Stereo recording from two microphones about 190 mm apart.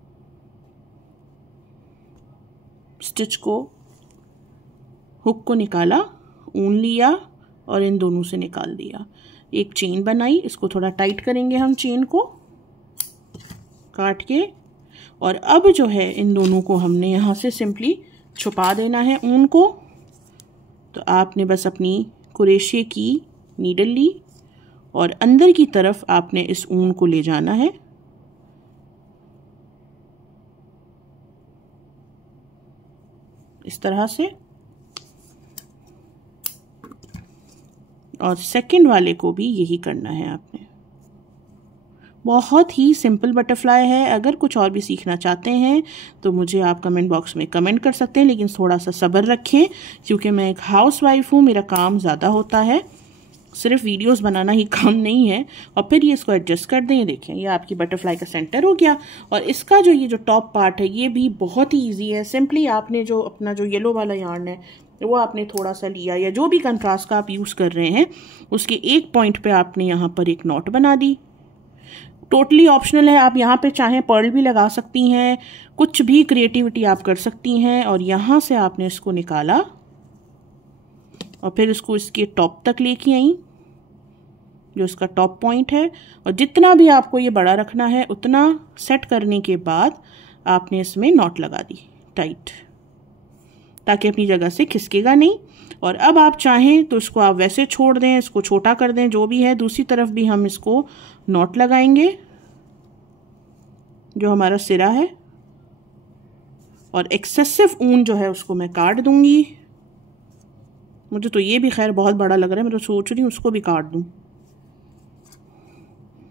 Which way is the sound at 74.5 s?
30° right (ahead or behind).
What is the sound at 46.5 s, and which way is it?
A woman's voice, 40° right (ahead or behind).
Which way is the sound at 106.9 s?
40° right (ahead or behind).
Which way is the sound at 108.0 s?
15° right (ahead or behind).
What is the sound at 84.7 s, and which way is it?
Speech, 40° right (ahead or behind).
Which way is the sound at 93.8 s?
35° right (ahead or behind).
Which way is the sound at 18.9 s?
35° right (ahead or behind).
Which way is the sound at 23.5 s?
25° right (ahead or behind).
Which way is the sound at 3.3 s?
15° right (ahead or behind).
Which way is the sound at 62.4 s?
5° left (ahead or behind).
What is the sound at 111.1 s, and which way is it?
A woman's voice, 40° right (ahead or behind).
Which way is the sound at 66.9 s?
30° right (ahead or behind).